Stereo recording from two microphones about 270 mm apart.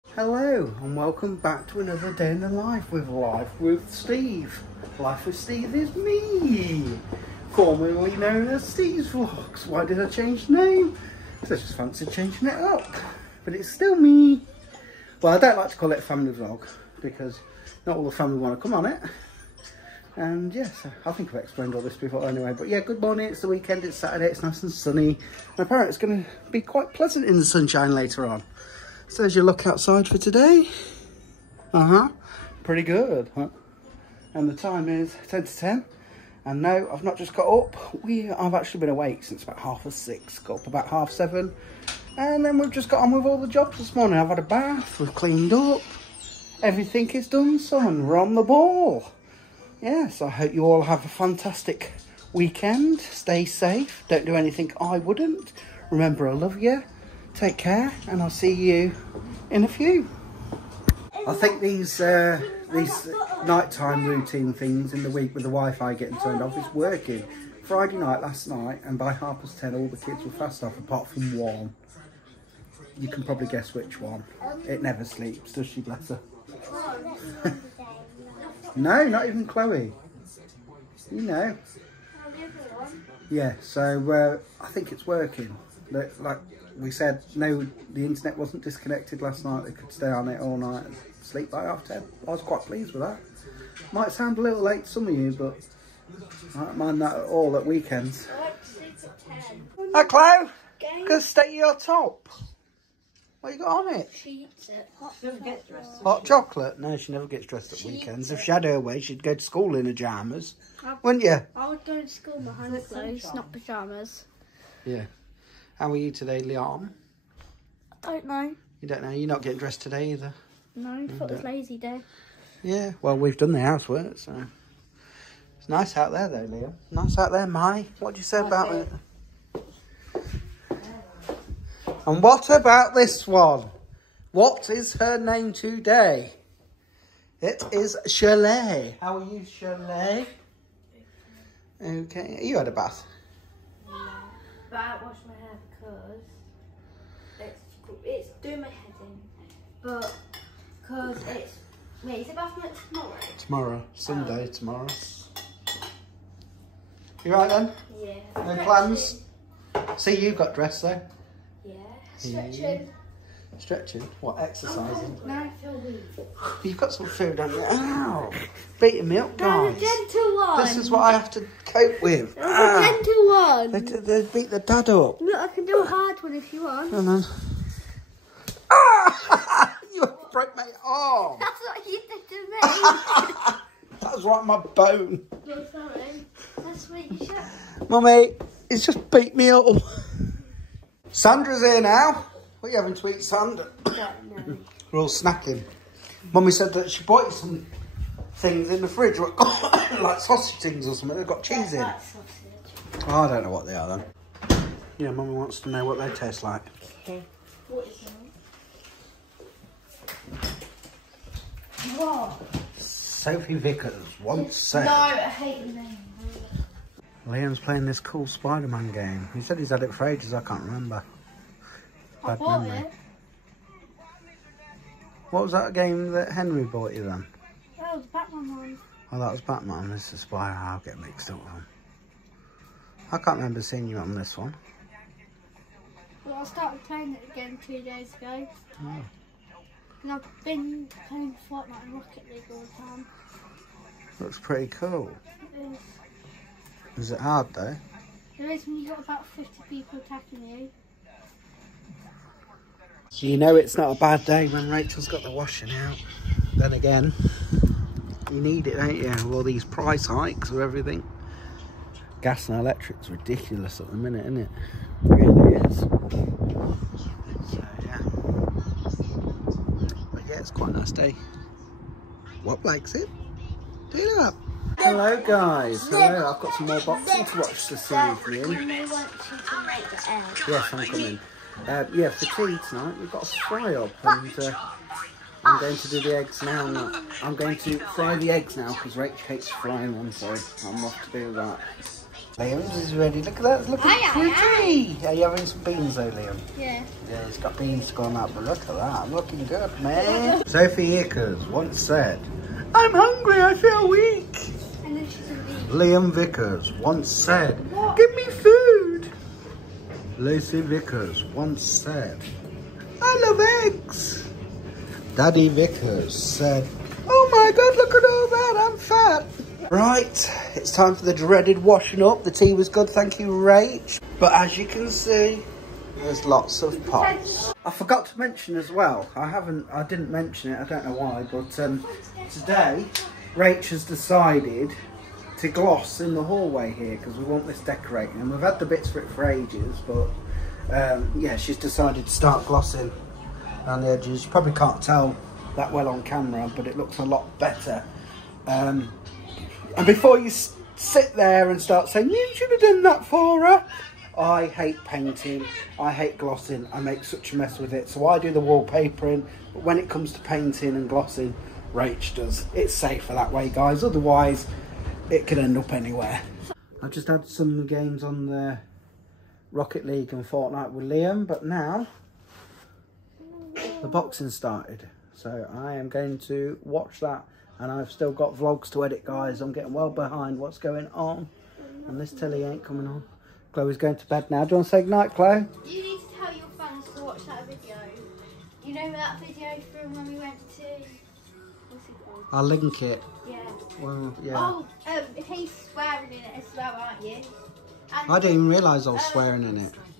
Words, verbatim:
Hello and welcome back to another day in the life with Life with Steve. Life with Steve is me, formerly known as Steve's Vlogs. Why did I change the name? Because I just fancied changing it up, but it's still me. Well, I don't like to call it a family vlog because not all the family want to come on it. And yes, yeah, so I think I've explained all this before anyway. But yeah, good morning, it's the weekend, it's Saturday, it's nice and sunny. And apparently it's going to be quite pleasant in the sunshine later on. So as you look outside for today, uh-huh, pretty good, huh? And the time is ten to ten. And no, I've not just got up. We, I've actually been awake since about half past six, got up about half seven. And then we've just got on with all the jobs this morning. I've had a bath, we've cleaned up. Everything is done, son, we're on the ball. Yes, I hope you all have a fantastic weekend. Stay safe, don't do anything I wouldn't. Remember, I love you. Take care, and I'll see you in a few. I think these uh, these nighttime routine things in the week with the Wi-Fi getting turned off is working. Friday night, last night, and by half past ten, all the kids were fast off apart from one. You can probably guess which one. It never sleeps, does she, bless her? No, not even Chloe. You know. Yeah, so uh, I think it's working. Like we said, no, the internet wasn't disconnected last night. They could stay on it all night and sleep by half ten. I was quite pleased with that. Might sound a little late to some of you, but I don't mind that at all at weekends. Hi, Chloe. Go stay your top. What you got on it? She eats it. Hot, Hot chocolate? No, she never gets dressed at she weekends. If she had her way, she'd go to school in pyjamas. Wouldn't you? I would go to school behind clothes, not pyjamas. Yeah. How are you today, Liam? I don't know. You don't know? You're not getting dressed today either? No, I thought it was lazy day. Yeah, well, we've done the housework, so... It's nice out there, though, Liam. Nice out there, Mai. What do you say I about it? And what about this one? What is her name today? It is Shirley. How are you, Shirley? Okay, you had a bath? No, but I washed my hair because it's, it's doing my head in. But because it's... Wait, is it bath night tomorrow? Tomorrow. Sunday, oh. tomorrow. You right then? Yeah. No plans? See, you got dressed though. Yeah. Stretching. Yeah. Stretching? What, exercising? Now I feel weak. You've got some food on you. Ow! Beating me up, guys. They're a gentle one. This is what I have to cope with. They're ah. a gentle one. They, they beat the dad up. Look, I can do a hard one if you want. And then... Ah! You broke my arm. That's what you did to me. That was right in my bone. Oh, sorry. That's what you should. Mummy, it's just beat me up. Sandra's here now. What are you having to eat, Sandra? No. We're all snacking. Mummy said that she bought some things in the fridge, like sausage things or something. They've got cheese in. Sausage. Oh, I don't know what they are then. Yeah, Mummy wants to know what they taste like. Okay. What is that? What? Sophie Vickers, once said. No, I hate the name. Liam's playing this cool Spider-Man game. He said he's had it for ages, I can't remember. I Bad bought memory. It. What was that game that Henry bought you then? That was Batman one. Oh, that was Batman. This is Spider. I'll get mixed up with them. I can't remember seeing you on this one. Well, I started playing it again two days ago. Oh. And I've been playing Fortnite and Rocket League all the time. Looks pretty cool. It is. Is it hard though? There is when you've got about fifty people attacking you. So you know it's not a bad day when Rachel's got the washing out. Then again, you need it, don't you? With all these price hikes or everything. Gas and electric's ridiculous at the minute, isn't it? It really is. So yeah. But yeah, it's quite a nice day. What likes it? Do that. Hello guys, hello, I've got some more boxing to watch this evening. Yes, I'm coming. Uh, yeah, for tea tonight we've got a fry up and uh, I'm going to do the eggs now. I'm going to fry the eggs now because Rachel hates frying them, so I'm off to do that. Liam is ready, look at that, it's looking pretty! Are you having some beans though, Liam? Yeah. Yeah, he's got beans to go on that, but look at that, I'm looking good, man. Sophie Vickers once said, I'm hungry, I feel weak. Liam Vickers once said, what? Give me food. Lacey Vickers once said, I love eggs. Daddy Vickers said, oh my God, look at all that, I'm fat. Right, it's time for the dreaded washing up. The tea was good, thank you, Rach. But as you can see, there's lots of pots. I forgot to mention as well, I haven't, I didn't mention it, I don't know why, but um, today, Rach has decided to gloss in the hallway here because we want this decorating, and we've had the bits for it for ages, but um, yeah, she's decided to start glossing around the edges. You probably can't tell that well on camera, but it looks a lot better. Um, and before you s sit there and start saying, you should have done that for her, I hate painting, I hate glossing, I make such a mess with it. So I do the wallpapering, but when it comes to painting and glossing, Rach does. It's safer that way, guys, otherwise it could end up anywhere. I've just had some games on the Rocket League and Fortnite with Liam, but now the boxing started. So I am going to watch that, and I've still got vlogs to edit, guys. I'm getting well behind what's going on, and this telly ain't coming on. Chloe's going to bed now. Do you want to say goodnight, Chloe? You need to tell your fans to watch that video. You know that video from when we went to... What's it called? I'll link it. Yeah. Well, yeah. Oh, um, he's swearing in it as well, aren't you? And I didn't even realise I was um, swearing in it.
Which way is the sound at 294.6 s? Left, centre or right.
Centre.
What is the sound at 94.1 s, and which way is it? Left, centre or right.
Speech, centre.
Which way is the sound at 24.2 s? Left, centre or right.
Centre.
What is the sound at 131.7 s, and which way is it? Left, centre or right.
Speech, centre.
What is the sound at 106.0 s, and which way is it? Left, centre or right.
Speech, centre.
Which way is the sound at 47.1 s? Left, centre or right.
Centre.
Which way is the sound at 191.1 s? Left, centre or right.
Centre.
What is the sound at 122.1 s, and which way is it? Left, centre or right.
Speech, centre.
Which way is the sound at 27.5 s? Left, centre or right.
Centre.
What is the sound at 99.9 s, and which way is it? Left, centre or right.
Speech, centre.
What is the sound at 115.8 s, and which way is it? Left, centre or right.
Speech, centre.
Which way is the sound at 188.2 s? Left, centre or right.
Centre.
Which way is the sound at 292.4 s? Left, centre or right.
Centre.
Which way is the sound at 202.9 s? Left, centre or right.
Centre.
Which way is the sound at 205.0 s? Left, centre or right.
Centre.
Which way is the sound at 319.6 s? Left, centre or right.
Centre.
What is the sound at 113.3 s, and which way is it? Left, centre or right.
Speech, centre.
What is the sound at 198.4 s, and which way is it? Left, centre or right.
Speech, centre.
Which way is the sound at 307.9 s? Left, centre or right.
Centre.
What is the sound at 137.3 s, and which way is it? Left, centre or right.
Speech, centre.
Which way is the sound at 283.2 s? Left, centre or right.
Centre.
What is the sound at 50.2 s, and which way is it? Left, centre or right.
Speech, centre.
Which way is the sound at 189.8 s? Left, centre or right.
Centre.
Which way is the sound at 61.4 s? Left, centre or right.
Centre.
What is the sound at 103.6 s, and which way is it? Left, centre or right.
Speech, centre.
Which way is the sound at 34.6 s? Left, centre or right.
Centre.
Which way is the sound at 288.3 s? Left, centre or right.
Centre.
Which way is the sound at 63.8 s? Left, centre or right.
Centre.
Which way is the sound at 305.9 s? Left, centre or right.
Centre.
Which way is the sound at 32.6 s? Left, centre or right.
Centre.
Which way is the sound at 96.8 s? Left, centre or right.
Centre.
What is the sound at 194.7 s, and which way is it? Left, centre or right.
Speech, centre.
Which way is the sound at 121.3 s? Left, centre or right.
Centre.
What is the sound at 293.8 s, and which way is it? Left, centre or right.
Speech, left.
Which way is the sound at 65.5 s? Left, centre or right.
Centre.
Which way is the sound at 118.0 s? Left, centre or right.
Centre.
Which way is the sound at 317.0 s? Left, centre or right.
Centre.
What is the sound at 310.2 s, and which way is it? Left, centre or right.
A child's voice, centre.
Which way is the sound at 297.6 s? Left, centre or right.
Centre.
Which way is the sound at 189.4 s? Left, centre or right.
Left.